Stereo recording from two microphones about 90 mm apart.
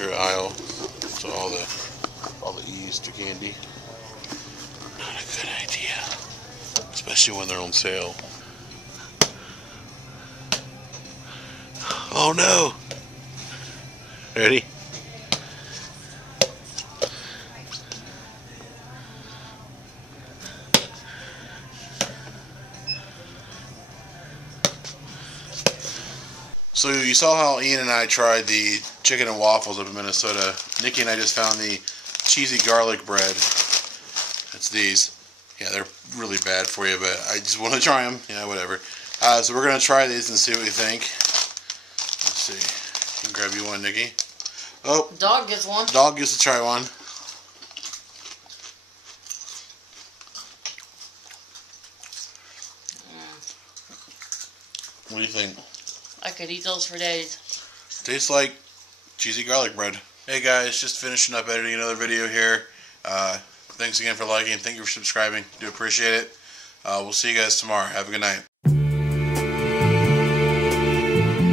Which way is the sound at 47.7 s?
5° left (ahead or behind).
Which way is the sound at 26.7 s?
5° left (ahead or behind).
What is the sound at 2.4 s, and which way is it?
Speech, 40° left (ahead or behind).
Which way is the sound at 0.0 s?
5° left (ahead or behind).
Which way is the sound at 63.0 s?
Centre (ahead or behind).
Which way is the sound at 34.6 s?
5° left (ahead or behind).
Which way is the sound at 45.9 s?
Centre (ahead or behind).